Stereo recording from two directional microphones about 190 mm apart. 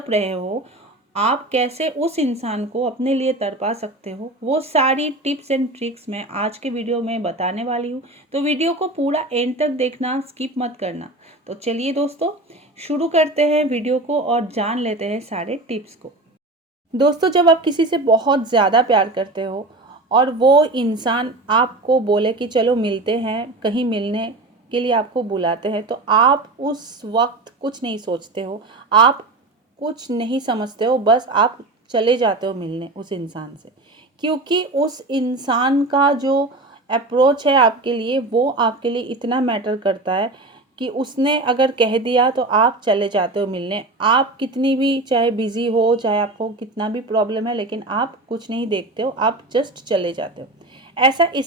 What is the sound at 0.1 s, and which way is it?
Speech, 35° right (ahead or behind).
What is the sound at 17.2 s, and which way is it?
A woman's voice, 20° right (ahead or behind).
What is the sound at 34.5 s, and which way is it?
A woman's voice, 20° right (ahead or behind).